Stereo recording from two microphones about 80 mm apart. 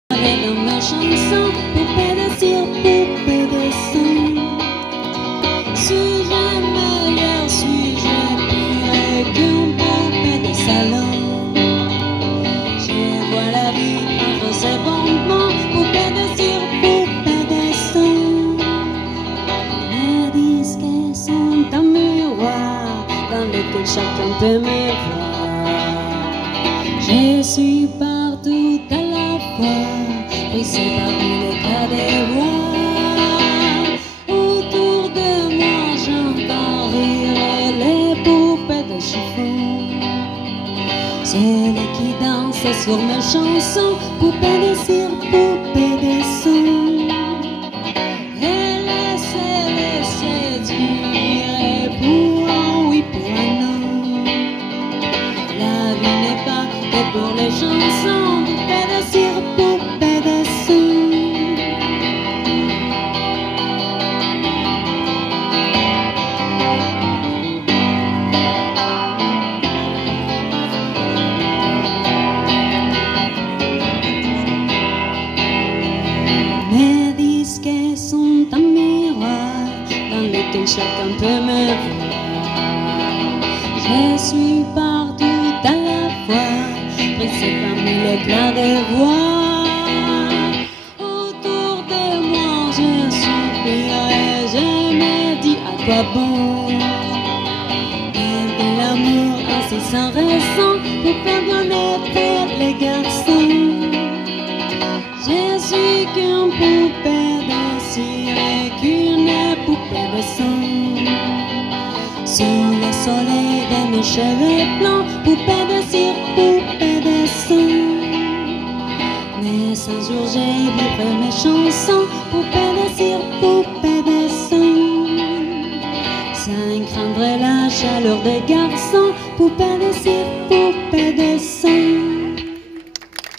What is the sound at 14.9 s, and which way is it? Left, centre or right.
Music, left.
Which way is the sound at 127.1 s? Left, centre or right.
Centre.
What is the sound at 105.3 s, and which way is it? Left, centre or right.
Music, centre.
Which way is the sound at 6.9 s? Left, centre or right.
Right.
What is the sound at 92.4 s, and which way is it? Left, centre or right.
Music, centre.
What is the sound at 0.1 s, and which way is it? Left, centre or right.
Music, left.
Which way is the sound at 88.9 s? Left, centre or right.
Centre.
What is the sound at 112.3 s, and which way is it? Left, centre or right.
Music, centre.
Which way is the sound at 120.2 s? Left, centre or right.
Centre.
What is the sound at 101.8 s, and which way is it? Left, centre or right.
Music, centre.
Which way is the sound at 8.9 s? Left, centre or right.
Left.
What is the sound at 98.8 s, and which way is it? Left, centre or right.
Music, centre.